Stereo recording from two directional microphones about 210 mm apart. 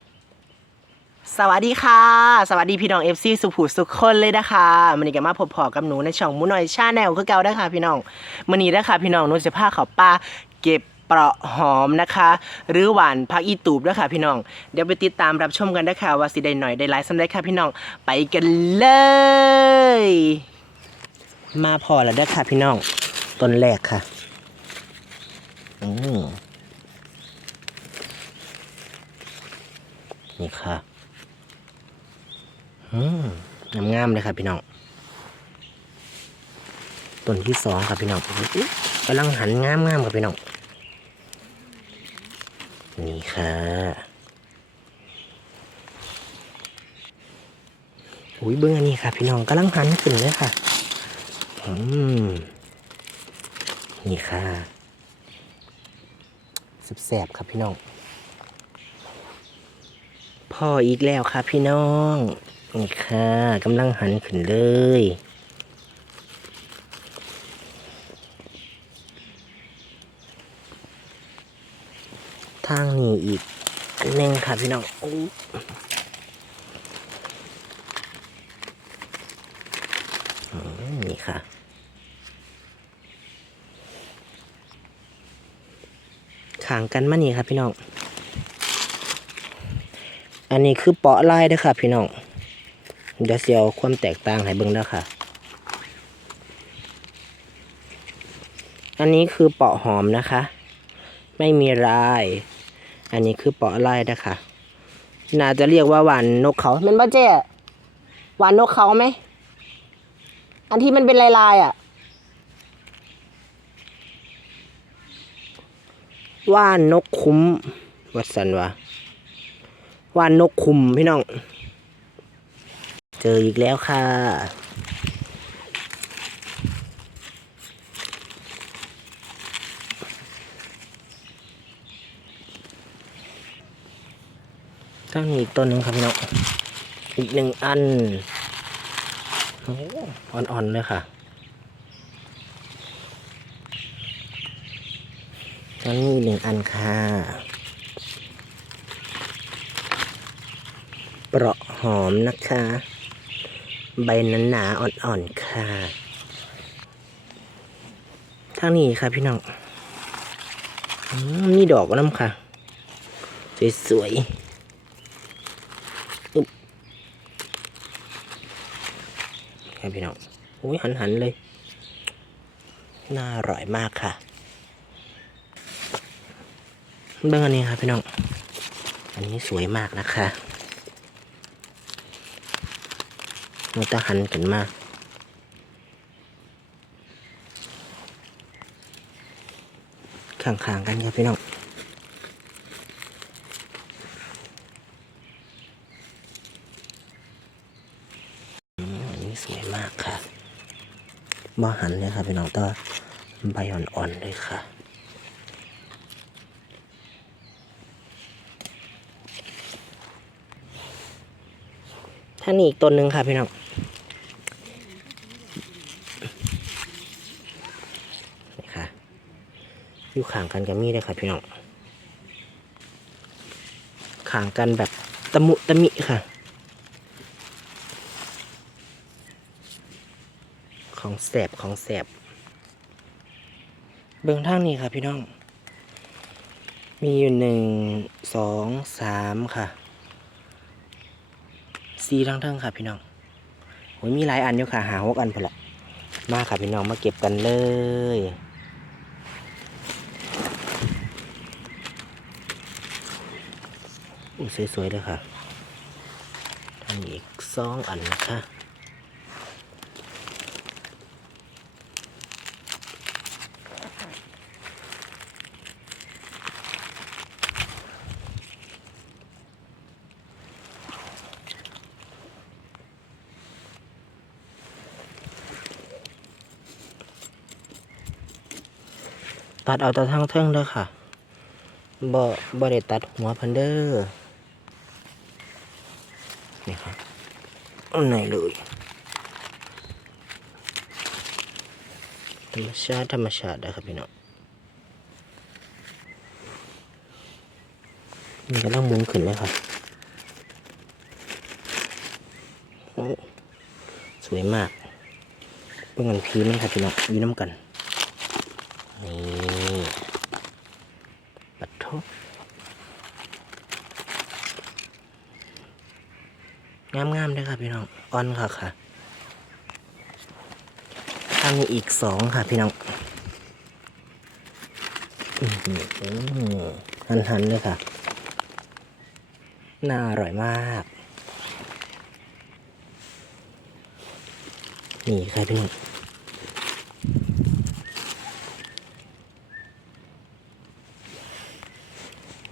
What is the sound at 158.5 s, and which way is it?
Speech, 10° right (ahead or behind).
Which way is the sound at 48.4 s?
5° right (ahead or behind).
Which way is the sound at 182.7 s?
Centre (ahead or behind).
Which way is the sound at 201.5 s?
15° left (ahead or behind).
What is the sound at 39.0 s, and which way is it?
Speech, 10° left (ahead or behind).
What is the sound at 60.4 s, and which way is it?
Speech, centre (ahead or behind).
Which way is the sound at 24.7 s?
Centre (ahead or behind).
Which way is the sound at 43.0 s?
Centre (ahead or behind).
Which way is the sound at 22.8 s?
Centre (ahead or behind).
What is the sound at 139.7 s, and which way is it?
Speech, 10° right (ahead or behind).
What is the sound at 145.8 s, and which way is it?
Speech, 15° right (ahead or behind).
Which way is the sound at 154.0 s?
10° right (ahead or behind).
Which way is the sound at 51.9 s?
10° left (ahead or behind).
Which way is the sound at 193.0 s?
5° right (ahead or behind).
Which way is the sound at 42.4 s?
10° right (ahead or behind).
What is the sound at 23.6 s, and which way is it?
Speech, 15° left (ahead or behind).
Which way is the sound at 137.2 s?
5° right (ahead or behind).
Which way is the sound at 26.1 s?
15° left (ahead or behind).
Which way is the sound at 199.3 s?
Centre (ahead or behind).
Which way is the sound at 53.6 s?
10° right (ahead or behind).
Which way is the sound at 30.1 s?
10° right (ahead or behind).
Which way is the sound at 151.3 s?
10° right (ahead or behind).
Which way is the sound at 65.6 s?
20° right (ahead or behind).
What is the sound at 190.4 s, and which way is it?
Speech, 5° right (ahead or behind).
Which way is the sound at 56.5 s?
15° right (ahead or behind).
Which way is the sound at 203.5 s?
10° left (ahead or behind).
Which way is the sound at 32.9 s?
5° right (ahead or behind).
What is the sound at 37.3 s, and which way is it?
Speech, 10° right (ahead or behind).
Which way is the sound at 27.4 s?
10° right (ahead or behind).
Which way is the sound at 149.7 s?
5° right (ahead or behind).